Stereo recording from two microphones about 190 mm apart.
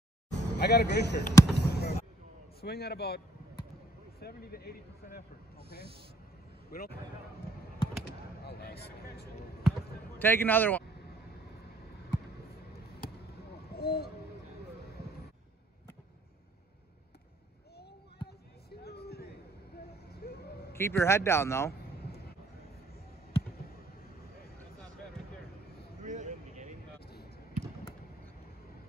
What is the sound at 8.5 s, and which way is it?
Speech, 55° left (ahead or behind).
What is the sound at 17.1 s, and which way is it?
Fireworks, 60° left (ahead or behind).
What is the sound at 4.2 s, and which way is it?
Speech, 55° left (ahead or behind).